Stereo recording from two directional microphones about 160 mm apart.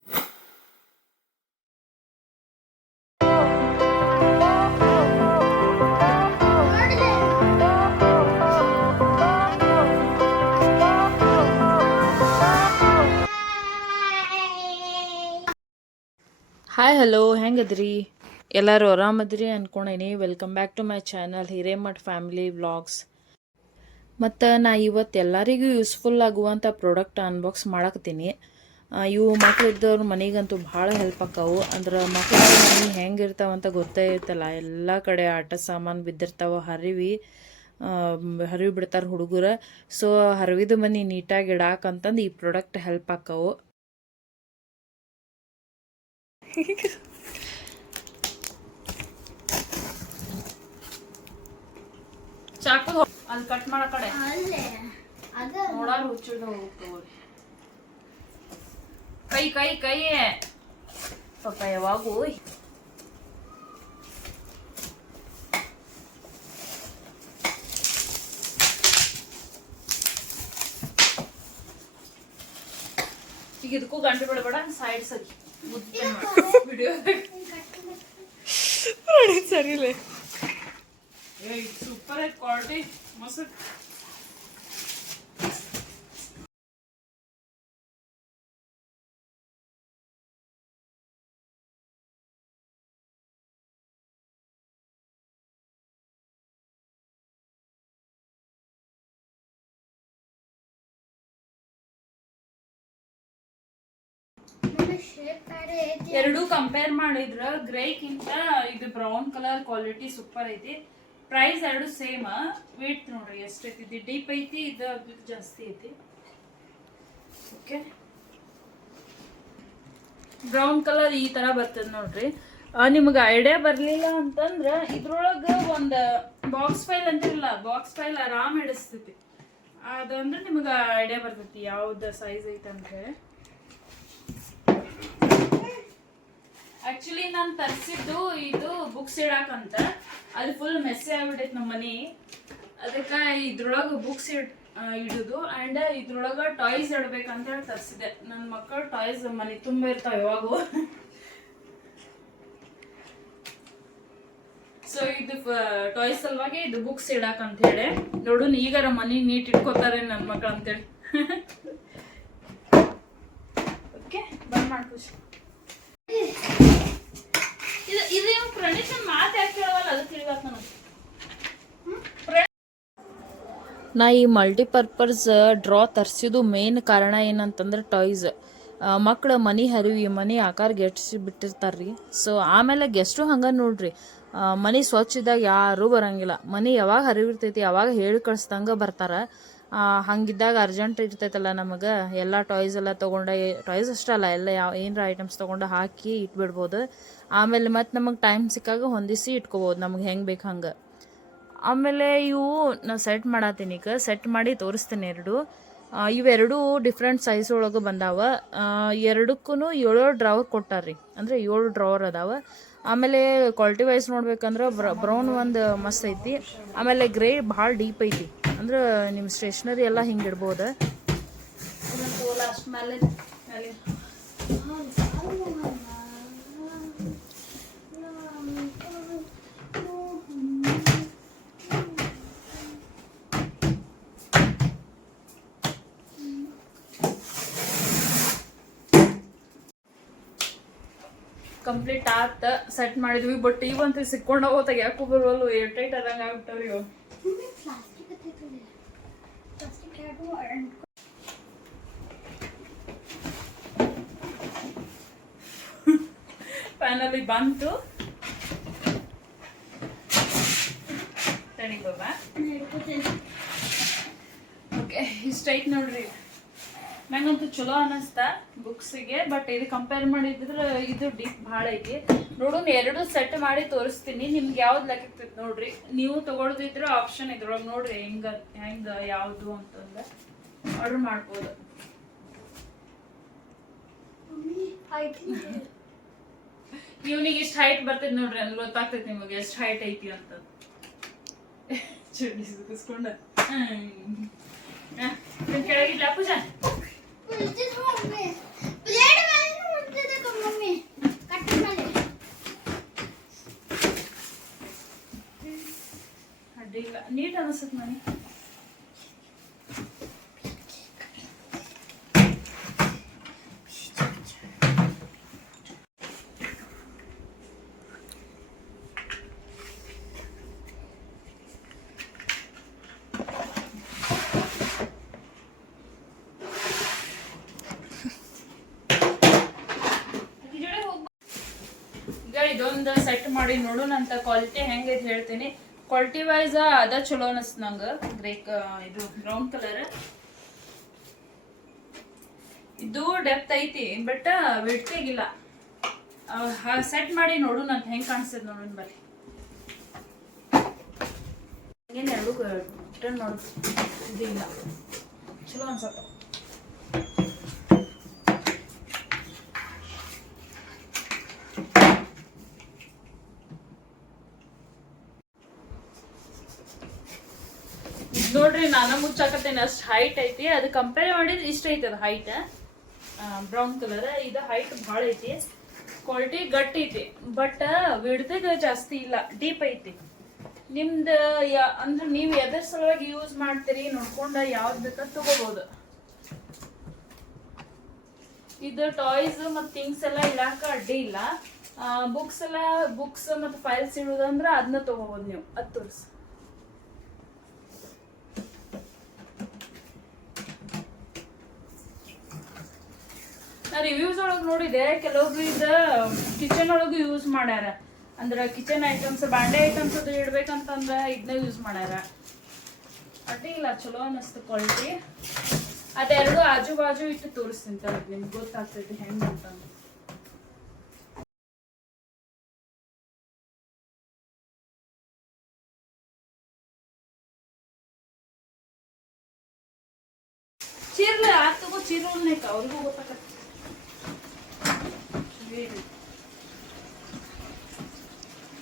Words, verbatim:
Hi hello ಹೆಂಗದ್ರಿ ಎಲ್ಲರೂ ಆರಾಮದ್ರಿ ಅನ್ಕೊಂಡೇನಿ. Welcome back to my channel Hiremath family vlogs. ಮತ್ತು ನಾ ಇವತ್ತು ಎಲ್ಲರಿಗೂ ಯೂಸ್ಫುಲ್ ಆಗುವಂಥ ಪ್ರಾಡಕ್ಟ್ ಅನ್ಬಾಕ್ಸ್ ಮಾಡಕತ್ತೀನಿ. ಇವು ಮಕ್ಳಿದ್ದವ್ರ ಮನೆಗಂತೂ ಭಾಳ ಹೆಲ್ಪ್ ಆಕಾವು. ಅಂದ್ರೆ ಮಕ್ಳ ಮನೆ ಹೆಂಗೆ ಇರ್ತಾವಂತ ಗೊತ್ತೇ ಇರ್ತಲ್ಲ, ಎಲ್ಲ ಕಡೆ ಆಟ ಸಾಮಾನು ಬಿದ್ದಿರ್ತಾವ, ಹರಿವಿ ಹರಿವಿ ಬಿಡ್ತಾರೆ ಹುಡುಗರು. ಸೊ ಹರಿವಿದ ಮನೆ ನೀಟಾಗಿ ಇಡಾಕಂತಂದು ಈ ಪ್ರಾಡಕ್ಟ್ ಹೆಲ್ಪ್ ಆಕಾವು. ಚಾಕು ಅಲ್ಲಿ ಕಟ್ ಮಾಡೋ ಕಡೆ ನೋಡಾರು ಹುಚ್ಚಿಡ್ದ ಹೋಗ್ತವೆ. ಕೈ ಕೈ ಕೈ ಪಾಪ ಯಾವಾಗೂ ಈಗ ಇದಕ್ಕೂ ಗಂಟು ಬಿಡಬೇಡ, ಸೈಡ್ ಸರಿ ವಿಡಿಯೋ ಸರಿಲೇ ಸೂಪರ್ ಐತ್ ಕ್ವಾಲಿಟಿ ಮಸ್ತ್. ಎರಡು ಕಂಪೇರ್ ಮಾಡಿದ್ರ ಗ್ರೇಕ್ಕಿಂತ ಇದು ಬ್ರೌನ್ ಕಲರ್ ಕ್ವಾಲಿಟಿ ಸೂಪರ್ ಐತಿ. ಪ್ರೈಸ್ ಎರಡು ಸೇಮ್. ವೇಟ್ ನೋಡ್ರಿ ಎಷ್ಟೈತಿ. ಇದು ಡೀಪ್ ಐತಿ, ಇದು ಜಾಸ್ತಿ ಐತಿ. ಓಕೆ, ಬ್ರೌನ್ ಕಲರ್ ಈ ತರ ಬರ್ತದ ನೋಡ್ರಿ. ನಿಮ್ಗೆ ಐಡಿಯಾ ಬರ್ಲಿಲ್ಲ ಅಂತಂದ್ರ ಇದ್ರೊಳಗ ಒಂದ್ ಬಾಕ್ಸ್ ಫೈಲ್ ಅಂತಿರಲ್ಲ, ಬಾಕ್ಸ್ ಫೈಲ್ ಆರಾಮ್ ಹಿಡಿಸ್ತೈತಿ. ಅದಂದ್ರೆ ನಿಮ್ಗೆ ಐಡಿಯಾ ಬರ್ತೈತಿ ಯಾವ್ದು ಸೈಜ್ ಐತಂದ್ರೆ. ಆಕ್ಚುಲಿ ನಾನು ತರಿಸಿದ್ದು ಇದು ಬುಕ್ಸ್ ಇಡಾಕಂತ. ಅಲ್ಲಿ ಫುಲ್ ಮೆಸ್ಸೆ ಆಗ್ಬಿಟ್ಟೈತೆ ನಮ್ಮ ಮನೆ. ಅದಕ್ಕೆ ಇದ್ರೊಳಗೆ ಬುಕ್ಸ್ ಇಡ್ ಇಡುದು ಆ್ಯಂಡ್ ಇದ್ರೊಳಗೆ ಟಾಯ್ಸ್ ಇಡ್ಬೇಕಂತ ಹೇಳಿ ತರಿಸಿದೆ. ನನ್ನ ಮಕ್ಕಳು ಟಾಯ್ಸ್ ಮನೆ ತುಂಬ ಇರ್ತಾವೆ ಯಾವಾಗೂ. ಸೊ ಇದು ಟಾಯ್ಸ್ ಸಲುವಾಗಿ ಇದು ಬುಕ್ಸ್ ಇಡಾಕಂತ ಹೇಳಿ ನೋಡು. ಈಗಾರ ಮನೆ ನೀಟ್ ಇಟ್ಕೋತಾರೆ ನನ್ನ ಮಕ್ಕಳು ಅಂತೇಳಿ. ಓಕೆ, ಬಂದ್ ಮಾಡ್ಕೋಶ್. ಇದು ಪ್ರಣೀತ್ ಮಾತು ಯಾಕೆ ಕೇಳವಲ್ಲ, ಅದು ತಿಳಿಬೇಕು ನನಗೆ. ನಾ ಈ ಮಲ್ಟಿಪರ್ಪಸ್ ಡ್ರಾ ತರಿಸಿದ್ದು ಮೇನ್ ಕಾರಣ ಏನಂತಂದ್ರೆ ಟಾಯ್ಸ್. ಮಕ್ಕಳು ಮನೆ ಹರಿವಿ ಮನೆ ಆಕಾರ ಗೆಟ್ಸಿ ಬಿಟ್ಟಿರ್ತಾರ್ರಿ. ಸೊ ಆಮೇಲೆ ಗೆಸ್ಟು ಹಂಗೆ ನೋಡ್ರಿ, ಮನೆ ಸ್ವಚ್ಛ ಇದ್ದಾಗ ಯಾರೂ ಬರಂಗಿಲ್ಲ. ಮನೆ ಯಾವಾಗ ಹರಿವಿರ್ತೈತಿ ಯಾವಾಗ ಹೇಳಿ ಕಳಿಸ್ದಂಗೆ ಬರ್ತಾರೆ. ಹಂಗಿದ್ದಾಗ ಅರ್ಜೆಂಟ್ ಇರ್ತೈತಲ್ಲ ನಮಗೆ, ಎಲ್ಲ ಟಾಯ್ಸ್ ಎಲ್ಲ ತೊಗೊಂಡು, ಟಾಯ್ಸ್ ಅಷ್ಟೇ ಅಲ್ಲ ಎಲ್ಲ ಯಾವ ಏನರ ಐಟಮ್ಸ್ ತೊಗೊಂಡು ಹಾಕಿ ಇಟ್ಬಿಡ್ಬೋದು. ಆಮೇಲೆ ಮತ್ತು ನಮಗೆ ಟೈಮ್ ಸಿಕ್ಕಾಗ ಹೊಂದಿಸಿ ಇಟ್ಕೋಬೋದು ನಮ್ಗೆ ಹೆಂಗೆ ಬೇಕು ಹಂಗೆ. ಆಮೇಲೆ ಇವು ನಾವು ಸೆಟ್ ಮಾಡತ್ತೀನಿ, ಈಗ ಸೆಟ್ ಮಾಡಿ ತೋರಿಸ್ತೀನಿ ಎರಡು. ಇವೆರಡು ಡಿಫ್ರೆಂಟ್ ಸೈಜ್ ಒಳಗೆ ಬಂದಾವ. ಎರಡಕ್ಕೂ ಏಳು ಡ್ರಾವರ್ ಕೊಟ್ಟಾರ್ರಿ, ಅಂದರೆ ಏಳು ಡ್ರಾವರ್ ಅದಾವ. ಆಮೇಲೆ ಕ್ವಾಲಿಟಿ ವೈಸ್ ನೋಡ್ಬೇಕಂದ್ರೆ ಬ್ರ ಬ್ರೌನ್ ಒಂದು ಮಸ್ತ್ ಐತಿ. ಆಮೇಲೆ ಗ್ರೇ ಭಾಳ ಡೀಪ್ ಐತಿ, ಅಂದ್ರೆ ನಿಮ್ಮ ಸ್ಟೇಷ್ನರಿ ಎಲ್ಲ ಹಿಂಗೆ ಇಡ್ಬೋದು. ಕಂಪ್ಲೀಟ್ ಆತ ಸೆಟ್ ಮಾಡಿದ್ವಿ. ಬಟ್ ಇವಂತ ಸಿಕ್ಕೊಂಡ ಹೋತಾಗ ಯಾಕೋ ಬರುವಲ್ಲು ಏರ್ ಟೈಟ್ ಆದಂಗೆ ಆಗ್ಬಿಟ್ಟವ್ರಿ ಇವು. ಫೈನಲಿ ಬಂತು. ತಡಿ ಬಾಬಾ. ಓಕೆ ಇಷ್ಟ ಐತ್ ನೋಡ್ರಿ. ನಂಗಂತೂ ಚಲೋ ಅನಿಸ್ತಾ ಬುಕ್ಸಿಗೆ. ಬಟ್ ಇದು ಕಂಪೇರ್ ಮಾಡಿದ್ರೆ ಇದು ಡೀಪ್ ಭಾಳ ಐತಿ. ನೋಡೋಣ ಎರಡು ಸೆಟ್ ಮಾಡಿ ತೋರಿಸ್ತೀನಿ ನಿಮ್ಗೆ ಯಾವ್ದು ಲೆಕ್ಕ ನೋಡ್ರಿ. ನೀವು ತಗೊಳ್ದಿದ್ರೆ ಆಪ್ಷನ್ ಇದ್ರೊಳಗೆ ನೋಡ್ರಿ ಹೆಂಗ ಹೆಂಗ ಯಾವುದು ಅಂತಂದ ಆರ್ಡರ್ ಮಾಡ್ಬೋದು. ಇವನಿಗೆ ಇಷ್ಟು ಹೈಟ್ ಬರ್ತೈತಿ ನೋಡ್ರಿ, ಅಂದ್ರೆ ಗೊತ್ತಾಗ್ತೈತಿ ನಿಮಗೆ ಎಷ್ಟು ಹೈಟ್ ಐತಿ ಅಂತ. ಚುಡಿಸ್ಕೊಂಡ ಕೆಳಗಿಲ್ಲ ಪೂಜಾ. ಅಡ್ಡಿಲ್ಲ, ನೀಟ್ ಅನಿಸುತ್ತೆ ನನಗೆ. ಇದೊಂದು ಸೆಟ್ ಮಾಡಿ ನೋಡೋಣ ಅಂತ. ಕ್ವಾಲಿಟಿ ಹೆಂಗೈತೆ ಹೇಳ್ತೀನಿ. ಕ್ವಾಲಿಟಿ ವೈಸ್ ಅದ ಚಲೋ ಅನಿಸ್ತು ನಂಗೆ. ಗ್ರೇ ಇದು ಬ್ರೌನ್ ಕಲರ್ ಇದು ಡೆಪ್ತ್ ಐತಿ, ಬಟ್ ವಿಡ್ತಿಗಿಲ್ಲ. ಸೆಟ್ ಮಾಡಿ ನೋಡೋಣ ಅಂತ ಹೆಂಗೆ ಕಾಣಿಸ್ತದೆ ನೋಡೋಣ ಬರ್ರಿ. ಏನು ಎರಡು ರಿಟರ್ನ್ ಮಾಡೋದು ಇದಿಲ್ಲ, ಚಲೋ ಅನ್ಸತ್ತ. ನೋಡ್ರಿ ನಾನು ಮುಚ್ಚಾಕತ್ತೇನೆ, ಅಷ್ಟು ಹೈಟ್ ಐತಿ. ಅದು ಕಂಪೇರ್ ಮಾಡಿದ್ರೆ ಇಷ್ಟ ಐತಿ. ಅದು ಹೈಟ್ ಬ್ರೌನ್ ಕಲರ್, ಇದು ಹೈಟ್ ಭಾಳ ಐತಿ. ಕ್ವಾಲಿಟಿ ಗಟ್ಟಿ ಐತಿ, ಬಟ್ ವಿಡ್ದಾಗ ಜಾಸ್ತಿ ಇಲ್ಲ, ಡೀಪ್ ಐತಿ. ನಿಮ್ದು ಅಂದ್ರೆ ನೀವು ಎದ್ರ ಸಲುವಾಗಿ ಯೂಸ್ ಮಾಡ್ತೀರಿ ನೋಡ್ಕೊಂಡ ಯಾವ್ದು ಬೇಕಾದ್ರೆ ತಗೋಬಹುದು. ಇದು ಟಾಯ್ಸ್ ಮತ್ತು ಥಿಂಗ್ಸ್ ಎಲ್ಲ ಇಡಾಕ ಅಡ್ಡಿ ಇಲ್ಲ. ಬುಕ್ಸ್ ಎಲ್ಲ ಬುಕ್ಸ್ ಮತ್ತು ಫೈಲ್ಸ್ ಇಡೋದಂದ್ರೆ ಅದನ್ನ ತಗೋಬಹುದು ನೀವು. ಅದು ತೋರಿಸಿ. ರಿವ್ಯೂಸ್ ಒಳಗೆ ನೋಡಿದೆ ಕೆಲವೊಬ್ರು ಇದು ಕಿಚನ್ ಒಳಗೂ ಯೂಸ್ ಮಾಡ್ಯಾರ. ಅಂದ್ರೆ ಕಿಚನ್ ಐಟಮ್ಸ್ ಬಾಂಡೆ ಐಟಮ್ಸ್ ಅದು ಇಡ್ಬೇಕಂತಂದ್ರೆ ಇದನ್ನ ಯೂಸ್ ಮಾಡ್ಯಾರ. ಅಡ್ಡಿ ಇಲ್ಲ, ಚಲೋ ಅನ್ನಿಸ್ತು ಕ್ವಾಲಿಟಿ. ಅದೆರಡು ಆಜು ಬಾಜು ಇಟ್ಟು ತೋರಿಸ್ತೀನಿ ನಿಮ್ಗೆ ಗೊತ್ತಾಗ್ತೈತಿ ಹೆಂಗಂತ. ಚೀರ್ಲೆ ಆತಗೋ ಚೀರೋಲ್ನೇಕ ಅವ್ರಿಗೂ ಗೊತ್ತಾಗತ್ತೆ.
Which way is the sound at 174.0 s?
30° right (ahead or behind).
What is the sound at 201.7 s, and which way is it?
A woman's voice, 10° right (ahead or behind).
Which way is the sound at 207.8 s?
20° right (ahead or behind).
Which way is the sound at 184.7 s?
25° right (ahead or behind).